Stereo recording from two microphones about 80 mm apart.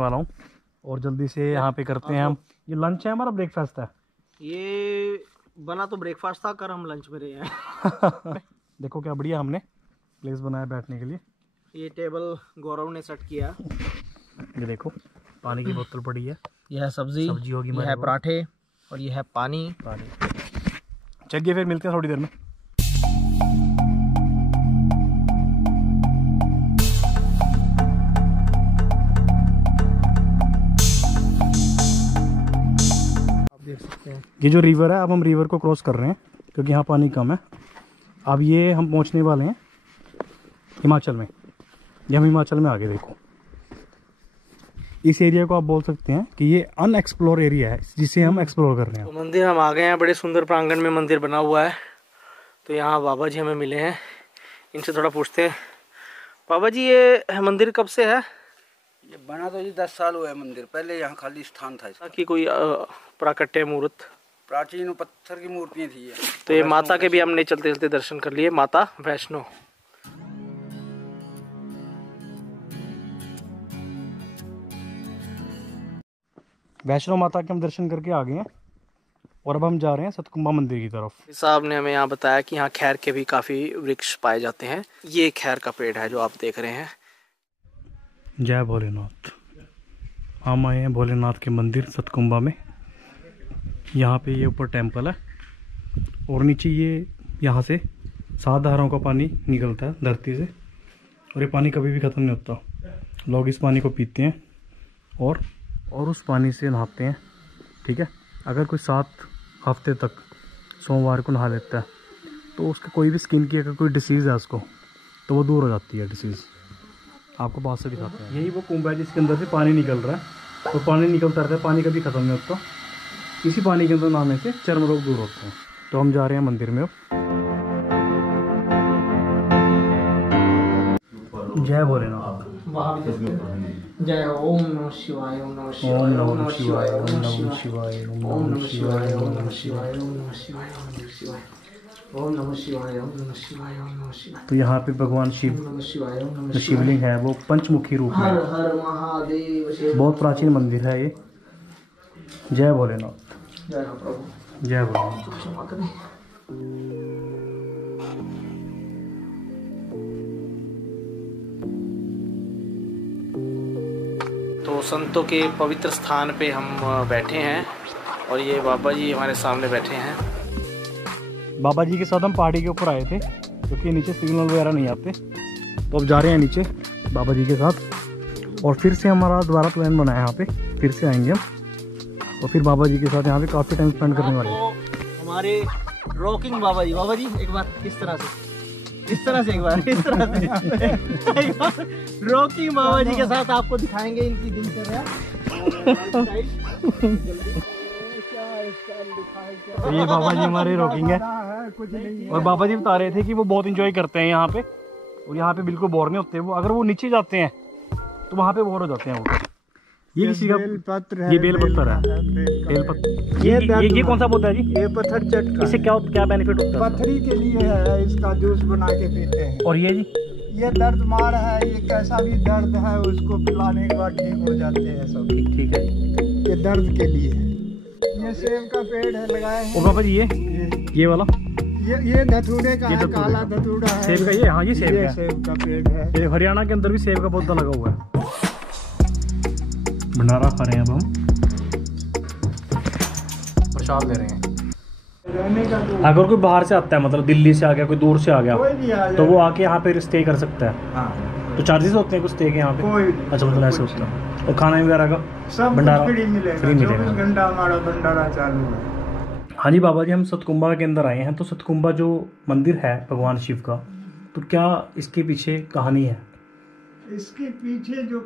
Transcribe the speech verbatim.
वाला हूँ और जल्दी से यहाँ पे करते हैं हम। ये लंच है हमारा, ब्रेकफास्ट है ये बना, तो ब्रेकफास्ट था, कर हम लंच में रहे हैं। देखो क्या बढ़िया हमने प्लेस बनाया बैठने के लिए। ये टेबल गौरव ने सेट किया। ये देखो पानी की बोतल पड़ी है, यह है सब्जी सब्जी होगी, यह है पराठे और ये है पानी पानी। चलिए फिर मिलते हैं थोड़ी देर में। ये जो रिवर है, अब हम रिवर को क्रॉस कर रहे हैं क्योंकि यहाँ पानी कम है। अब ये हम पहुँचने वाले हैं हिमाचल में। ये हम हिमाचल में आगे देखो, इस एरिया को आप बोल सकते हैं कि ये अनएक्सप्लोर एरिया है जिसे हम एक्सप्लोर कर रहे हैं। तो मंदिर हम आ गए हैं, बड़े सुंदर प्रांगण में मंदिर बना हुआ है। तो यहाँ बाबा जी हमें मिले हैं, इनसे थोड़ा पूछते हैं। बाबा जी ये मंदिर कब से है? ये बना तो जी दस साल हुआ है मंदिर, पहले यहाँ खाली स्थान था इसका। कि कोई प्राकट्य मूर्त प्राचीन पत्थर की मूर्तियाँ थी ये। तो ये माता के भी हमने चलते चलते दर्शन कर लिए, माता वैष्णो। वैष्णो माता के हम दर्शन करके आ गए हैं और अब हम जा रहे हैं सतकुंभा मंदिर की तरफ। साहब ने हमें यहाँ बताया कि यहाँ खैर के भी काफ़ी वृक्ष पाए जाते हैं। ये खैर का पेड़ है जो आप देख रहे हैं। जय भोलेनाथ। हम आए हैं भोलेनाथ के मंदिर सतकुंभा में। यहाँ पे ये ऊपर टेम्पल है और नीचे ये यहाँ से सात धाराओं का पानी निकलता है धरती से और ये पानी कभी भी ख़त्म नहीं होता। लोग इस पानी को पीते हैं और और उस पानी से नहाते हैं। ठीक है, अगर कोई सात हफ्ते तक सोमवार को नहा लेता है तो उसका कोई भी स्किन की अगर कोई डिसीज़ है उसको तो वो दूर हो जाती है डिसीज़। आपको बात से दिखाते हैं। यही वो कुंभ है जिसके अंदर से पानी निकल रहा है। तो पानी निकलता रहता है, पानी कभी ख़त्म नहीं होता। इसी पानी के अंदर नहाने से चर्म रोग दूर होते हैं। तो हम जा रहे हैं मंदिर में। जय भोलेनाथ। जय ओम नमः शिवाय ओम नमः शिवाय ओम नमः शिवाय ओम नमः शिवाय ओम नमः शिवाय ओम नमः शिवाय ओम नमः शिवाय ओम नमः शिवाय ओम नमः शिवाय ओम नमः शिवाय ओम नमः शिवाय। तो यहाँ पे भगवान शिव जो शिवलिंग है वो पंचमुखी रूप में। हर हर महादेव। बहुत प्राचीन मंदिर है ये। जय भोलेनाथ। जय प्रभु। जय भोलेनाथ। तो संतों के पवित्र स्थान पे हम बैठे हैं और ये बाबा जी हमारे सामने बैठे हैं। बाबा जी के साथ हम पहाड़ी के ऊपर आए थे क्योंकि नीचे सिग्नल वगैरह नहीं आते। तो अब जा रहे हैं नीचे बाबा जी के साथ और फिर से हमारा दोबारा प्लान बना है यहाँ पे, फिर से आएंगे हम और फिर बाबा जी के साथ यहाँ पे काफ़ी टाइम स्पेंड करने वाले हैं। हमारे रॉकिंग बाबा जी। बाबा जी एक बार इस तरह से इस तरह से एक बार इस तरह से एक बार रॉकिंग बाबा जी के साथ आपको दिखाएंगे इनकी दिनचर्या। तो ये बाबा जी हमारे रॉकिंग है और बाबा जी बता रहे थे कि वो बहुत इंजॉय करते हैं यहाँ पे और यहाँ पे बिल्कुल बोर नहीं होते वो। अगर वो नीचे जाते हैं तो वहाँ पे बोर हो जाते हैं वो। ये किसी का पत्र है, ये बेल पत्थर है, बेल पत्थर। ये ये, ये कौन सा पौधा है जी? ये पत्थर चट का। इससे क्या क्या बेनिफिट होता है? पथरी के लिए है, इसका जूस बना के पीते हैं। और ये जी ये दर्द मार है, ये कैसा भी दर्द है उसको पिलाने के बाद ठीक हो जाते हैं सब। ठीक ठीक है, ये दर्द के लिए। ये सेब का पेड़ है लगाए हैं। और बाबा जी ये ये वाला ये ये धतूरे का है, काला धतूरा है। सेब का ये हाँ ये सेब का सेब का पेड़ है। हरियाणा के अंदर भी सेब का पौधा लगा हुआ है। भंडारा खा रहे हैं अब हम, प्रसाद ले रहे हैं। अगर कोई बाहर से आता है मतलब दिल्ली से आ गया, कोई दूर से आ गया, आ तो वो आके यहाँ पे स्टे कर सकता है। हाँ। तो चार्जेस होते हैं कुछ स्टे के यहाँ पे? कोई अच्छा मतलब ऐसे होता है। और खाना वगैरह का सब भंडारा फ्री मिलेगा, फ्री मिलेगा। घंटा हमारा भंडारा चालू है। हाँ जी बाबा जी, हम सतकुंभा के अंदर आए हैं। तो सतकुंभा जो मंदिर है भगवान शिव का, तो क्या इसके पीछे कहानी है? इसके पीछे जो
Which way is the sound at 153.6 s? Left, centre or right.
Centre.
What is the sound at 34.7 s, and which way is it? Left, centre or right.
Speech, right.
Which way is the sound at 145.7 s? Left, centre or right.
Centre.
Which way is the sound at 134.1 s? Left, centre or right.
Centre.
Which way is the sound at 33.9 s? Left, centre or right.
Right.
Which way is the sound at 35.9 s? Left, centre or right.
Right.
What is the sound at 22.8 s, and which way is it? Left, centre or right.
Music, centre.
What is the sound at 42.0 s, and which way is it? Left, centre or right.
Speech, right.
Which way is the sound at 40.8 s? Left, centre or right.
Centre.